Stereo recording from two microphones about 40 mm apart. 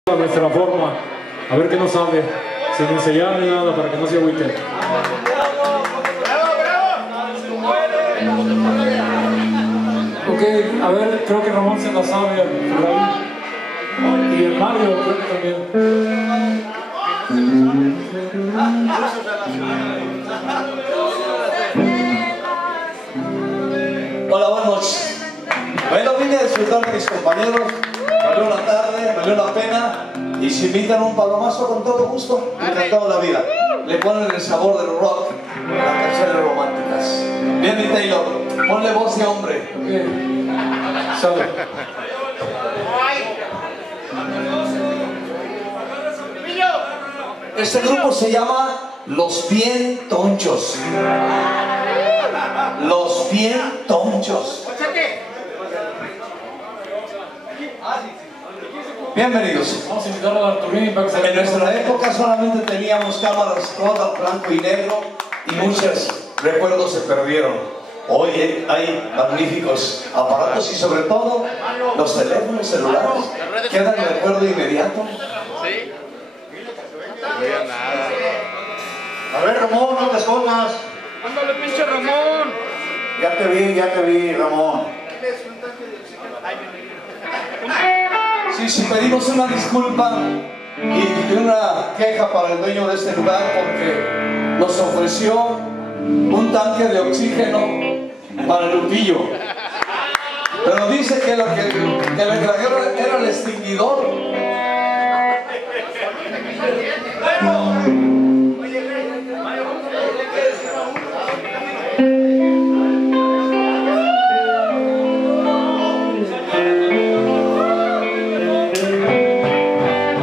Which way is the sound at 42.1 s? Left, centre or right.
Centre.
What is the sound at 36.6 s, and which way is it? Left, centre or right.
Speech, centre.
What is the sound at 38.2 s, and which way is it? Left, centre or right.
Music, centre.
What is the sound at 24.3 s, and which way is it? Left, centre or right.
Music, centre.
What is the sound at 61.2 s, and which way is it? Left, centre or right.
A man's voice, centre.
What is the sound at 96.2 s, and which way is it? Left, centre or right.
A man's voice, centre.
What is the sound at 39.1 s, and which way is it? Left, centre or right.
Speech, centre.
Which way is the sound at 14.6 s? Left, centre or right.
Centre.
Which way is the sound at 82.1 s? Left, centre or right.
Centre.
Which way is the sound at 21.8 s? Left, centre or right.
Centre.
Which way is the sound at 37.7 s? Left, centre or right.
Centre.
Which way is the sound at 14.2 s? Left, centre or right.
Centre.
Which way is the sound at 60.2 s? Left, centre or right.
Centre.